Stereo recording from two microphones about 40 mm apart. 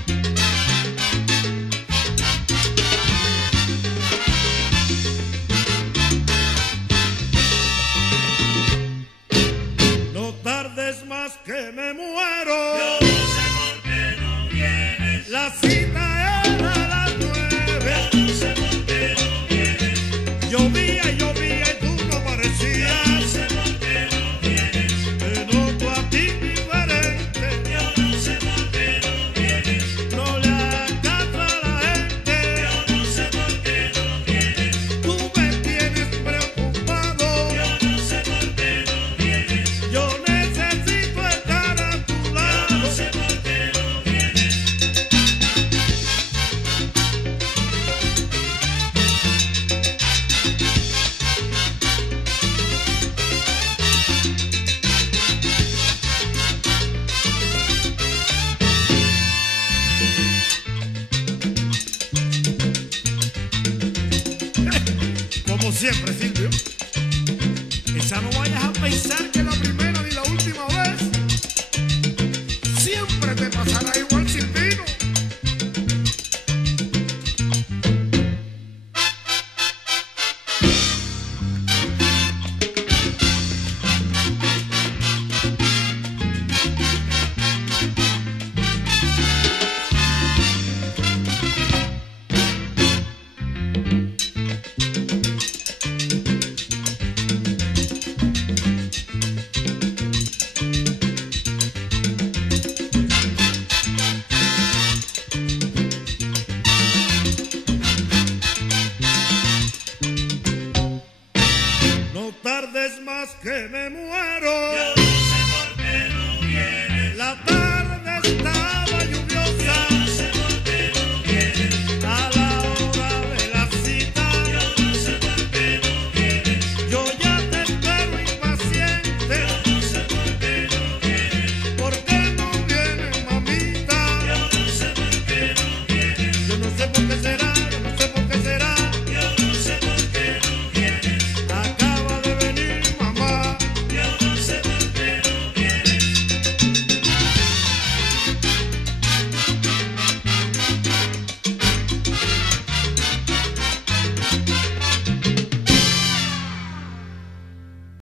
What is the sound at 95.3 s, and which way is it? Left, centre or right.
Music, centre.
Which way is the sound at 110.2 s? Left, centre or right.
Left.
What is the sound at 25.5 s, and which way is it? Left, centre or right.
Salsa music, centre.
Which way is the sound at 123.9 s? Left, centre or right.
Centre.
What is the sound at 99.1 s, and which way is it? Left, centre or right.
Salsa music, centre.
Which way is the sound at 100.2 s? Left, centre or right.
Centre.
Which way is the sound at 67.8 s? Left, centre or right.
Centre.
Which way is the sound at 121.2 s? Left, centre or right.
Centre.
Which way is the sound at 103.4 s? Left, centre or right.
Centre.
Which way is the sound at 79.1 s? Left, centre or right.
Centre.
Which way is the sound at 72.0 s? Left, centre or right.
Left.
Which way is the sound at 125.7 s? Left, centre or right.
Centre.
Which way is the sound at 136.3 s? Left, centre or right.
Left.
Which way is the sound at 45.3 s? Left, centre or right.
Centre.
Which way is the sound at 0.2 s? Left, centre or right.
Centre.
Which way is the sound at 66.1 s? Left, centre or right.
Centre.